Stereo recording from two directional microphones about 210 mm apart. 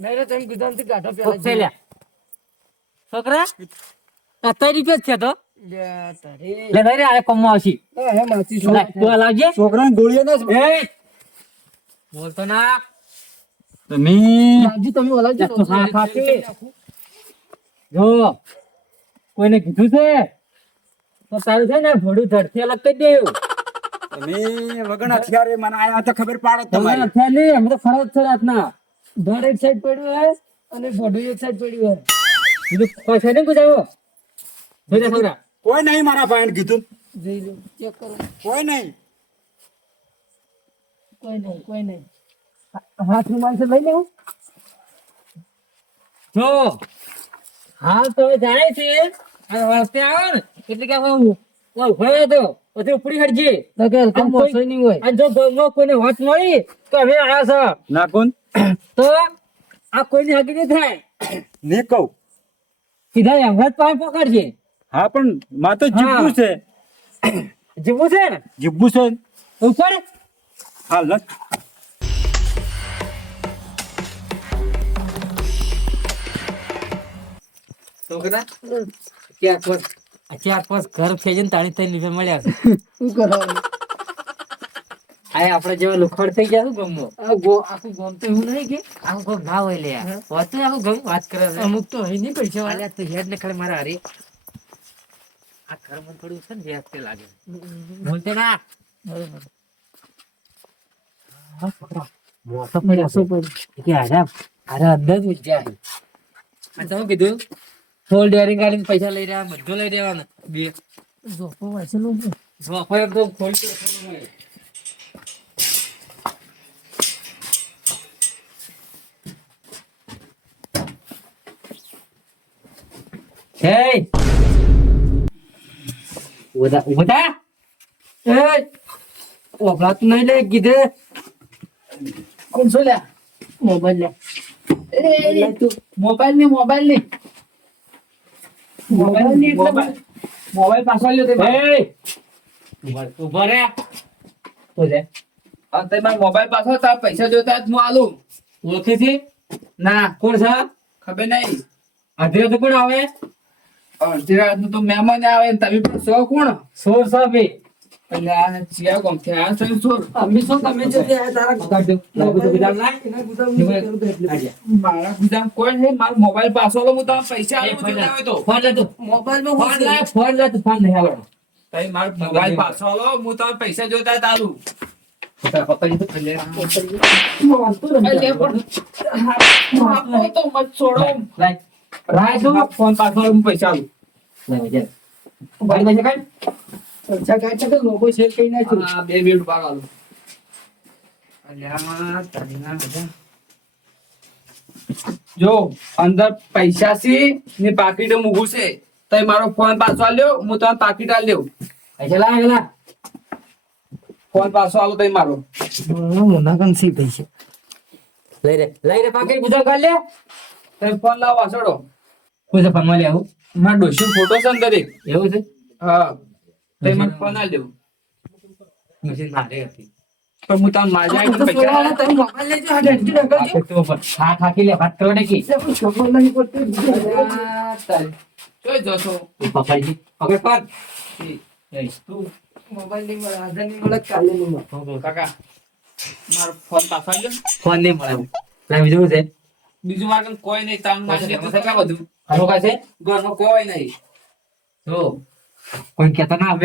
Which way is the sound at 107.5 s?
10° right (ahead or behind).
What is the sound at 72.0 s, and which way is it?
Music, centre (ahead or behind).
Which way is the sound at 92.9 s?
10° right (ahead or behind).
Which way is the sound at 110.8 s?
Centre (ahead or behind).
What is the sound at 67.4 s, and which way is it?
Speech, 15° right (ahead or behind).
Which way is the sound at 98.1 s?
30° right (ahead or behind).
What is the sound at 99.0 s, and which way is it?
Speech, 5° right (ahead or behind).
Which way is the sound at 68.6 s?
Centre (ahead or behind).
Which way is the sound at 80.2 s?
25° right (ahead or behind).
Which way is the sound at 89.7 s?
15° right (ahead or behind).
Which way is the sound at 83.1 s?
Centre (ahead or behind).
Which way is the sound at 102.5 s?
15° right (ahead or behind).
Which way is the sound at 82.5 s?
15° left (ahead or behind).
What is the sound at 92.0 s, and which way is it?
Speech, 15° left (ahead or behind).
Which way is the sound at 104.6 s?
5° right (ahead or behind).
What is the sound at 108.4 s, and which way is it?
A man's voice, 15° right (ahead or behind).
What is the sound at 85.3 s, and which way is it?
Speech, 15° right (ahead or behind).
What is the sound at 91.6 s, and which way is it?
Speech, centre (ahead or behind).